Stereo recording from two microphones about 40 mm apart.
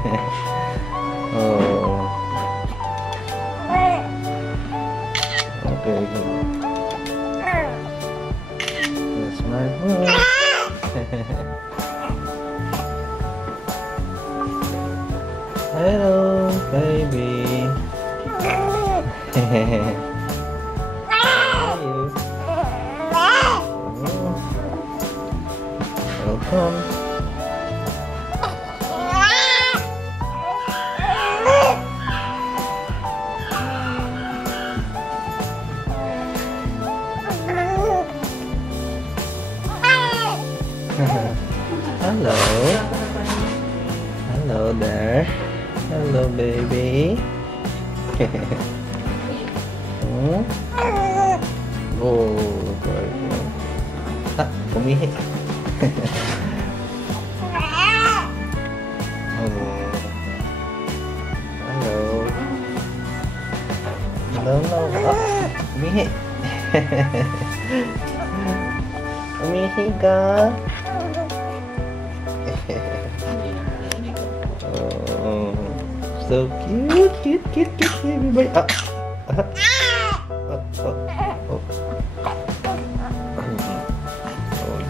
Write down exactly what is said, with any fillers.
Oh. Okay, good. That's my boy. Hello, baby. Welcome. Hello. Hello there. Hello, baby. Hmm? Oh, ah, umihi. Oh. Hello. Hello, no. Ah, umihi. Umihi ka. Oh, so cute, cute, cute, cute, everybody. Ah, ah, ah, ah, oh.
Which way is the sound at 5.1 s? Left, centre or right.
Right.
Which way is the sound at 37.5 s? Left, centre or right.
Centre.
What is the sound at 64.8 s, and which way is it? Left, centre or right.
Speech, right.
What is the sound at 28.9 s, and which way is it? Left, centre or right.
Music, centre.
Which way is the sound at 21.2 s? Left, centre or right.
Centre.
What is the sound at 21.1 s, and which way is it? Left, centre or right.
Music, centre.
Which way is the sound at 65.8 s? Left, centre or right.
Centre.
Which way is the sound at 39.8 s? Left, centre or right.
Centre.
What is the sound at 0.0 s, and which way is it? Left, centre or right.
Music, centre.